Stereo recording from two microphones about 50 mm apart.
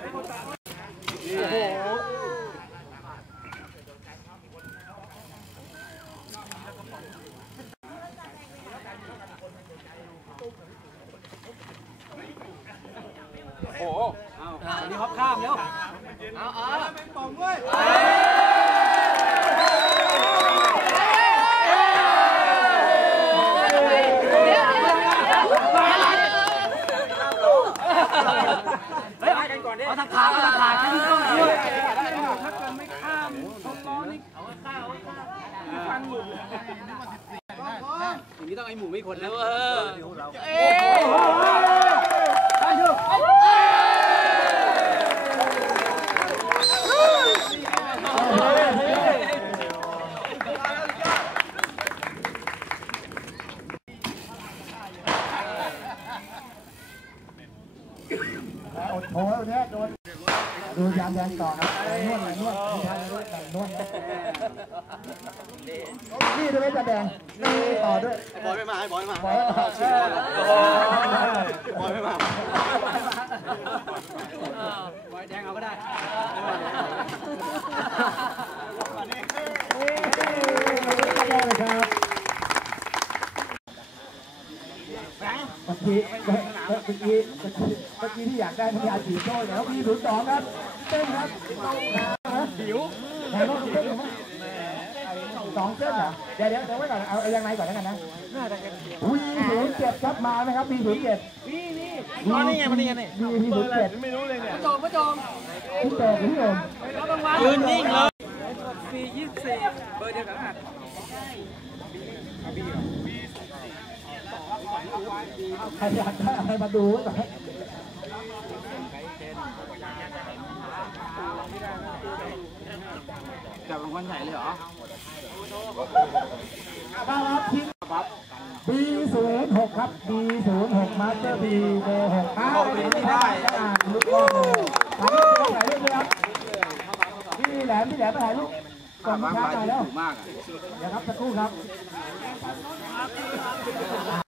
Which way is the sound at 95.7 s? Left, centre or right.
Left.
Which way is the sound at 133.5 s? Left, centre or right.
Right.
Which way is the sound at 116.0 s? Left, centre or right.
Left.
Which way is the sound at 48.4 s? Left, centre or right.
Left.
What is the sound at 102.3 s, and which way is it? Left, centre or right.
A man's voice, right.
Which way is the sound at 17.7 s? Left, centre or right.
Right.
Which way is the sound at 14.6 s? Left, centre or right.
Right.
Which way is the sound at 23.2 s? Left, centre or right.
Right.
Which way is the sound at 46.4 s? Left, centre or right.
Centre.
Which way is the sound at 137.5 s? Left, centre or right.
Left.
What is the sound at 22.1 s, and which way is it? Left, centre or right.
Crowd, left.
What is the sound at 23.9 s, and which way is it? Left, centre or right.
Run, right.